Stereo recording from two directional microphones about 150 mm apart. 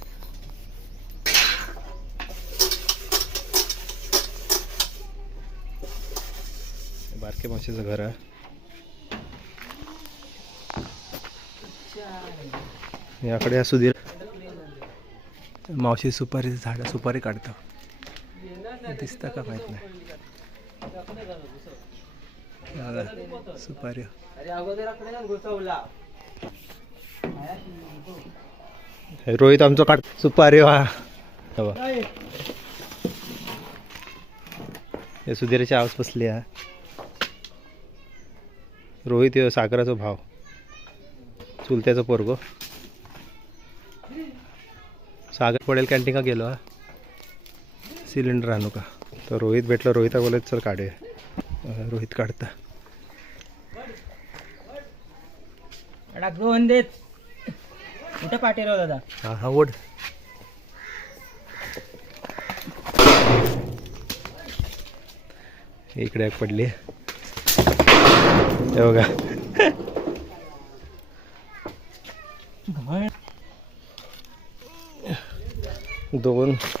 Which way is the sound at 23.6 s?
Centre (ahead or behind).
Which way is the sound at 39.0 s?
10° left (ahead or behind).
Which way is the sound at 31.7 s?
40° left (ahead or behind).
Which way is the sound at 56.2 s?
50° right (ahead or behind).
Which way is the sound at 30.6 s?
10° left (ahead or behind).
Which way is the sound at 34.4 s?
20° left (ahead or behind).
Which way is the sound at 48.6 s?
Centre (ahead or behind).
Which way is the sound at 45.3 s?
10° left (ahead or behind).